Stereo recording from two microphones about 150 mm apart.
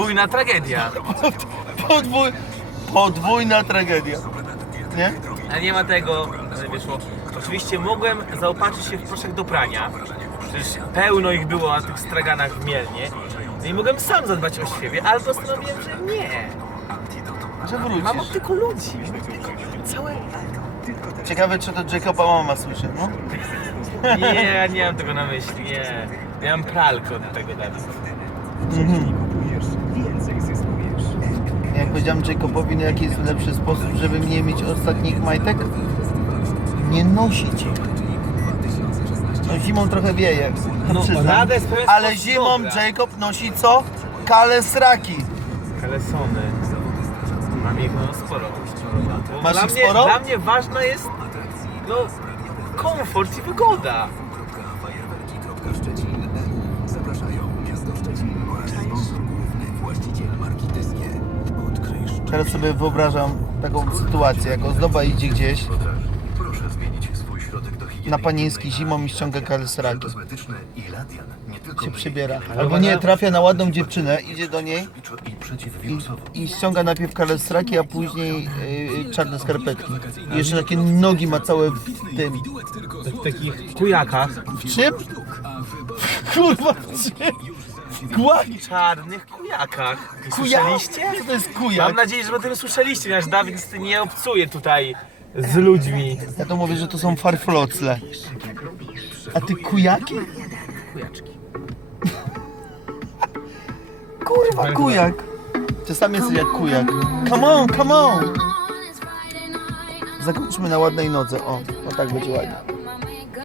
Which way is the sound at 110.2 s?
20° left (ahead or behind).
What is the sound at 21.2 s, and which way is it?
Speech, 5° left (ahead or behind).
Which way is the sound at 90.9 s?
45° left (ahead or behind).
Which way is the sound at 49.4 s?
35° left (ahead or behind).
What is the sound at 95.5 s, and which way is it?
Speech, 50° right (ahead or behind).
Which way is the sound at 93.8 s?
5° right (ahead or behind).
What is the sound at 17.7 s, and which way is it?
Speech, 40° left (ahead or behind).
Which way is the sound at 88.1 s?
45° left (ahead or behind).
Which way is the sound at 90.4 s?
45° left (ahead or behind).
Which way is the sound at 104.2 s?
15° left (ahead or behind).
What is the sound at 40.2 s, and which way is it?
Speech, 10° left (ahead or behind).